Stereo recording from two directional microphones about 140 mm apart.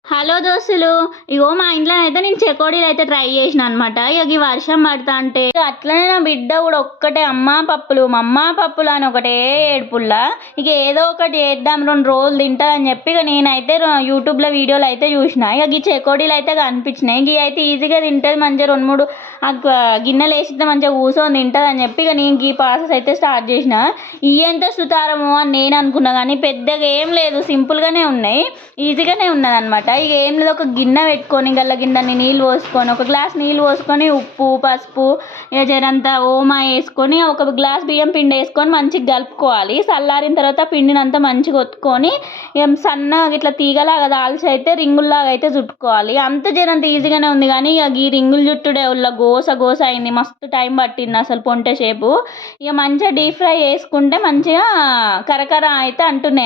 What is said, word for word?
Hello దోస్తులు, ఇగో మా ఇంట్లో అయితే నేను చెకోడీలు అయితే ట్రై చేసిన అనమాట. ఇక ఈ వర్షం పడతా అంటే అట్లనే నా బిడ్డ కూడా ఒక్కటే అమ్మా పప్పులు మమ్మా పప్పులు అని ఒకటే ఏడుపుల్లా. ఇక ఏదో ఒకటి వేద్దాం రెండు రోజులు తింటా అని చెప్పి ఇక నేనైతే యూట్యూబ్లో వీడియోలు అయితే చూసిన. ఇక ఈ చెకోడీలు అయితే కనిపించినాయి. ఇక అయితే ఈజీగా తింటుంది, మంచిగా రెండు మూడు గిన్నెలు వేసితే మంచిగా కూర్చొని తింటుంది అని చెప్పి ఇక నేను ఈ ప్రాసెస్ అయితే స్టార్ట్ చేసిన. ఇయ్యంత సుతారము అని నేను అనుకున్నా, కానీ పెద్దగా ఏం లేదు, సింపుల్గానే ఉన్నాయి, ఈజీగానే ఉన్నది అనమాట. ఇక ఏం లేదు, ఒక గిన్నె పెట్టుకొని గల్ల గిన్నెని నీళ్ళు పోసుకొని ఒక గ్లాస్ నీళ్ళు పోసుకొని ఉప్పు పసుపు ఇక జరంతా ఓమా వేసుకొని ఒక గ్లాస్ బియ్యం పిండి వేసుకొని మంచిగా కలుపుకోవాలి. చల్లారిన తర్వాత పిండినంతా మంచిగా ఒత్తుకొని ఏం సన్నగా ఇట్లా తీగలాగా దాల్చి అయితే రింగుల్లాగా అయితే చుట్టుకోవాలి. అంత జరంత ఈజీగానే ఉంది, కానీ ఇక ఈ రింగులు చుట్టుడే ఉల్ల గోస గోస అయింది, మస్తు టైం పట్టింది అసలు పొంటే షేపు. ఇక మంచిగా డీప్ ఫ్రై చేసుకుంటే మంచిగా కరకర అయితే అంటున్నాయి.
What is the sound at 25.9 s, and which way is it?
A woman's voice, 10° left (ahead or behind).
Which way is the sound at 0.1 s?
30° left (ahead or behind).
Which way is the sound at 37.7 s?
30° left (ahead or behind).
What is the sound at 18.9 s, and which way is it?
A woman's voice, 20° left (ahead or behind).